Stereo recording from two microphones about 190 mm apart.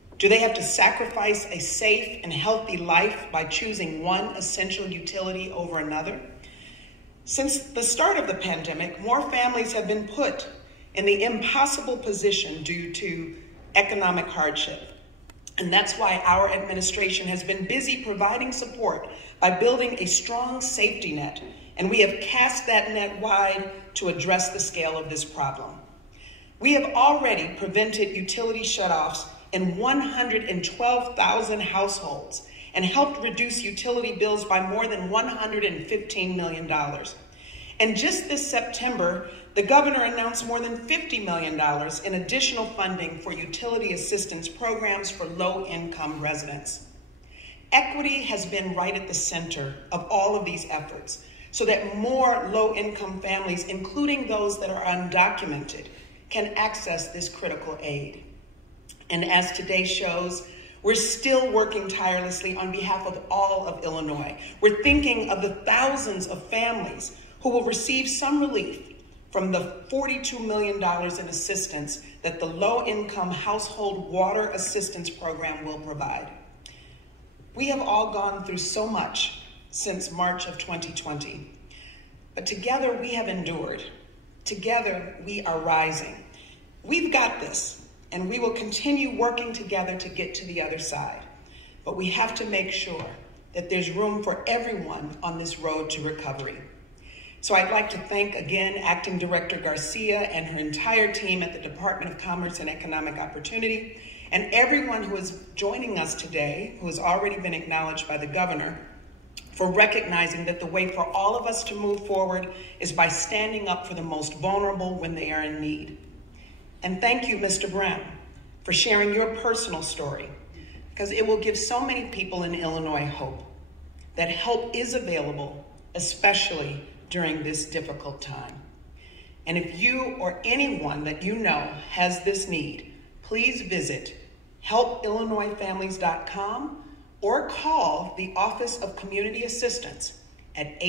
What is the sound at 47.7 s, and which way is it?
A woman's voice, 35° left (ahead or behind).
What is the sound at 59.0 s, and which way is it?
A woman's voice, 35° left (ahead or behind).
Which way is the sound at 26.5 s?
35° left (ahead or behind).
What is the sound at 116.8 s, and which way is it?
A woman's voice, 35° left (ahead or behind).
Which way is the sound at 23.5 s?
35° left (ahead or behind).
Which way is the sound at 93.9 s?
35° left (ahead or behind).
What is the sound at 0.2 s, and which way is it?
A man's voice, 35° left (ahead or behind).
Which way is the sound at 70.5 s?
35° left (ahead or behind).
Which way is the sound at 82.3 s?
35° left (ahead or behind).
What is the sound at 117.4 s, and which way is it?
A man's voice, 35° left (ahead or behind).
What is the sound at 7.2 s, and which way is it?
A man's voice, 35° left (ahead or behind).